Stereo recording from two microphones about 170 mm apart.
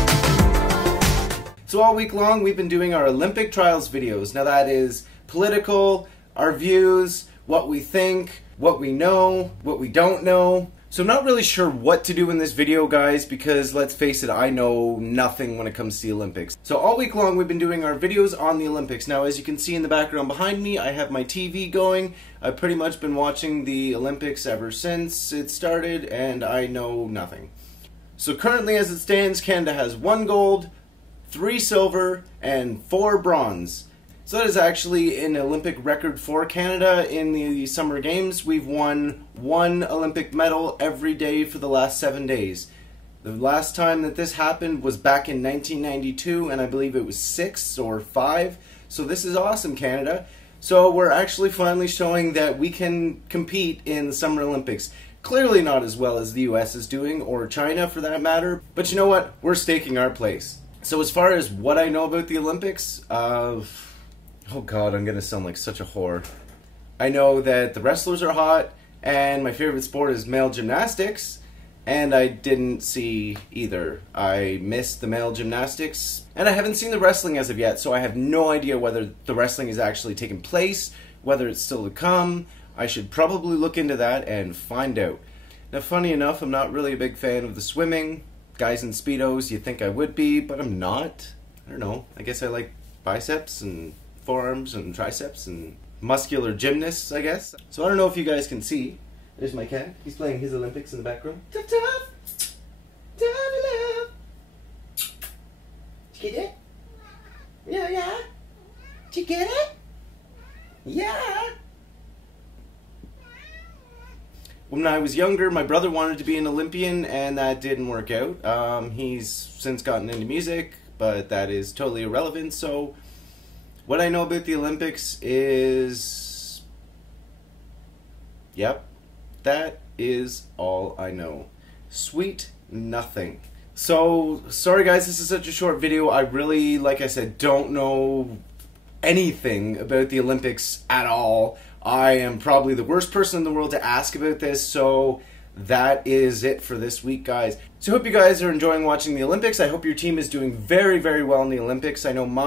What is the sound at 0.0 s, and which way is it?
Music, centre (ahead or behind).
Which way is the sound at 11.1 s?
10° left (ahead or behind).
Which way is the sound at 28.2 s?
60° left (ahead or behind).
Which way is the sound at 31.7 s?
5° left (ahead or behind).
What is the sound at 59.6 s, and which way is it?
Speech, 60° left (ahead or behind).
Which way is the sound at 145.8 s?
10° left (ahead or behind).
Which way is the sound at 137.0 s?
10° left (ahead or behind).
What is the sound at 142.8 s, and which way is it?
Speech, 5° left (ahead or behind).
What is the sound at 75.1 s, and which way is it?
Speech, 10° left (ahead or behind).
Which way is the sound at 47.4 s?
10° left (ahead or behind).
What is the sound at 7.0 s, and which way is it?
Speech, 10° left (ahead or behind).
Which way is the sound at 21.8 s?
5° left (ahead or behind).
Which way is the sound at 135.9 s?
55° left (ahead or behind).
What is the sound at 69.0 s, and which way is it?
Speech, 60° left (ahead or behind).